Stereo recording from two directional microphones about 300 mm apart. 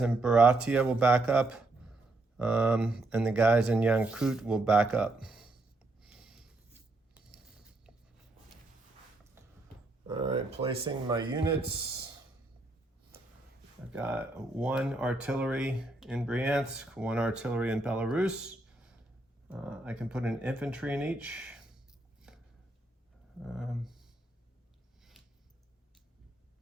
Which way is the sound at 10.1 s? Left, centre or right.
Centre.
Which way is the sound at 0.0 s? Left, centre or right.
Centre.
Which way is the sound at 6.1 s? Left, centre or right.
Centre.